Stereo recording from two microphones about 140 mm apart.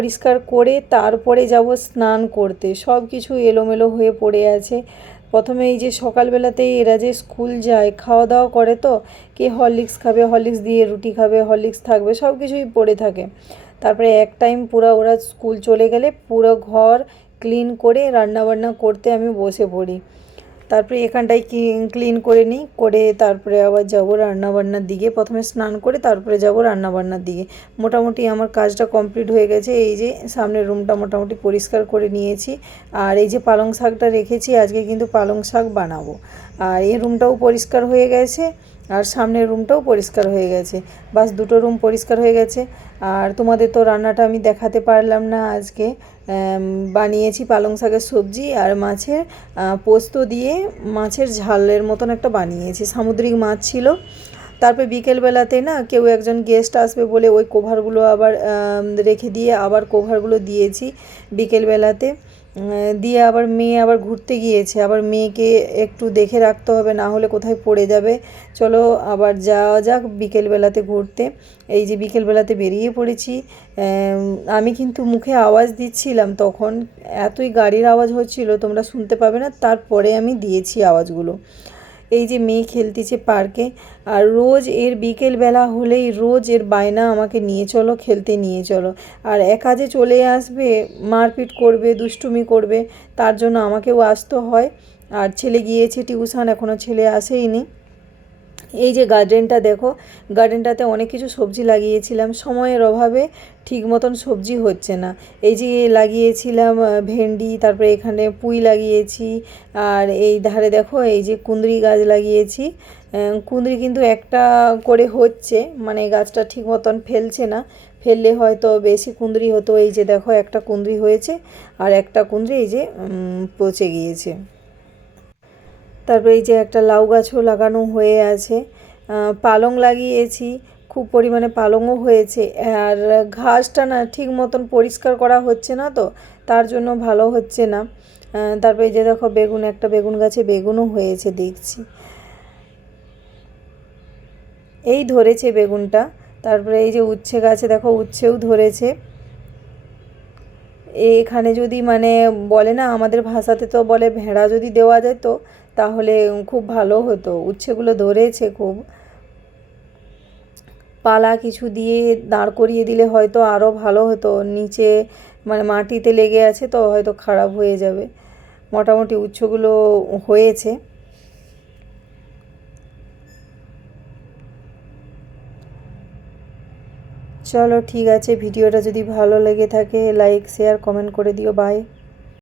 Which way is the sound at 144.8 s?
15° right (ahead or behind).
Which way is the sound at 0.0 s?
10° right (ahead or behind).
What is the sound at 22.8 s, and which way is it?
A woman's voice, 15° right (ahead or behind).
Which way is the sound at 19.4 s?
10° right (ahead or behind).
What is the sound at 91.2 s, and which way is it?
A woman's voice, 15° right (ahead or behind).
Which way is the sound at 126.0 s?
15° right (ahead or behind).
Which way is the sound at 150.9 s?
15° right (ahead or behind).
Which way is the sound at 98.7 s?
15° right (ahead or behind).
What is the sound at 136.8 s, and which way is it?
A woman's voice, 10° right (ahead or behind).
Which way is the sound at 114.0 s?
15° right (ahead or behind).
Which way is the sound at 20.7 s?
15° right (ahead or behind).